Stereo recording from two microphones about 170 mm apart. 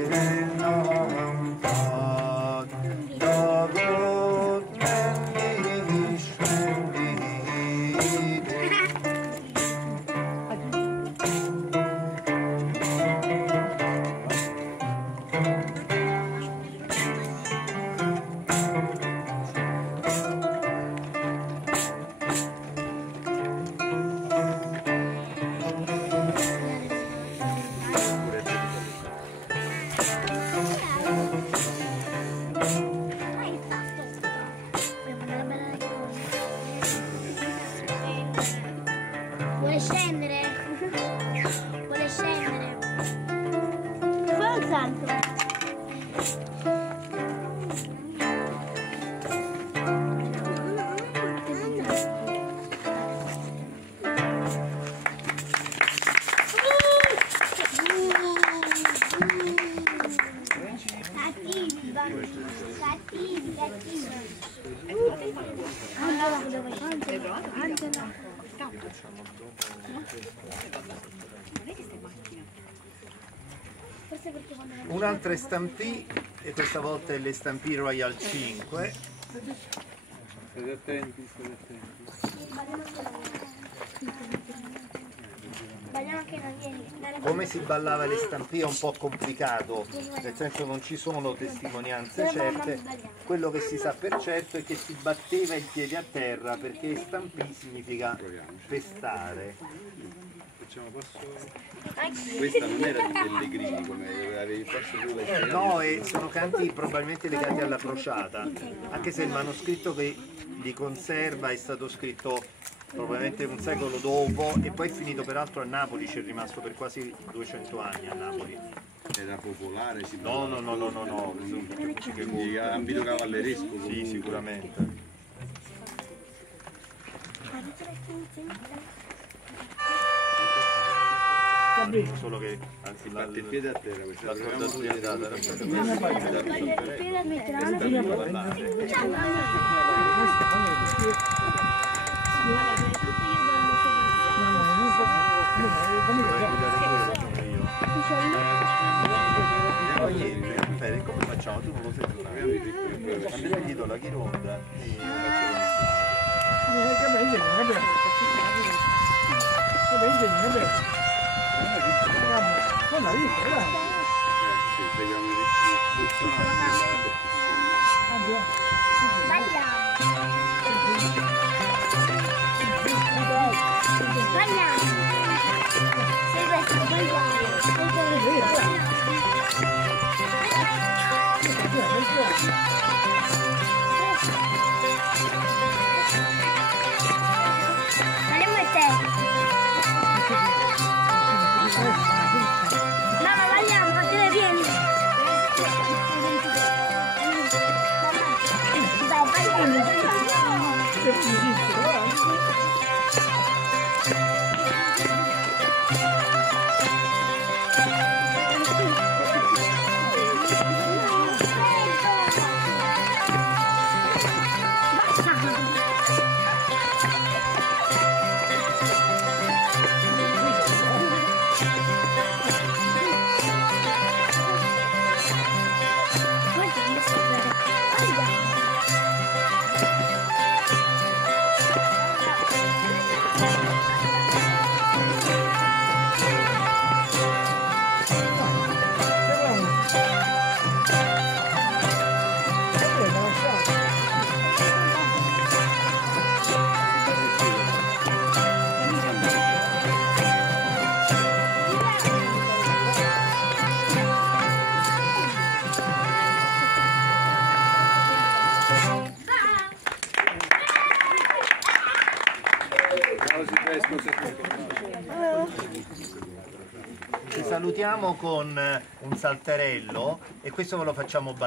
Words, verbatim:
Vuole scendere? Vuole scendere? Fai un salto. Cattivi, cattivi, cattivi. Allora, dove Angela? Un'altra estampì, e questa volta è l'estampì Royal cinque. State attenti, state attenti. Come si ballava l'estampì è un po' complicato, nel senso non ci sono testimonianze certe. Quello che si sa per certo è che si batteva il piede a terra, perché estampì significa pestare. Questa non era di Pellegrini, come avevi fatto tu la No, e sono canti probabilmente legati alla crociata, anche se il manoscritto che li conserva è stato scritto probabilmente un secolo dopo e poi è finito peraltro a Napoli, c'è rimasto per quasi duecento anni a Napoli. Era popolare? Si no, no, no, no, no, no, quindi ambito cavalleresco? Sì, sicuramente. Solo che anzi batte il piede a terra, la scordatura è data, era niente, come facciamo? Tu non lo sai più. Andrea gli do la chironda e faccio non la vita, dai. Sì, vediamo il ritmo. Ci salutiamo con un salterello e questo ve lo facciamo ballare.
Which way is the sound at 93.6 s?
25° left (ahead or behind).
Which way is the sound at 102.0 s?
60° left (ahead or behind).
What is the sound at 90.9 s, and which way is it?
Speech, 15° left (ahead or behind).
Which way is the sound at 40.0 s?
65° right (ahead or behind).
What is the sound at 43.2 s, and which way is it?
Harp, 5° left (ahead or behind).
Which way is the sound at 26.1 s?
5° left (ahead or behind).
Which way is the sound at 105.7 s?
15° left (ahead or behind).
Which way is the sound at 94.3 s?
15° left (ahead or behind).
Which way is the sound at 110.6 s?
20° left (ahead or behind).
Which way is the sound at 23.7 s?
10° left (ahead or behind).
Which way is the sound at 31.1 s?
5° right (ahead or behind).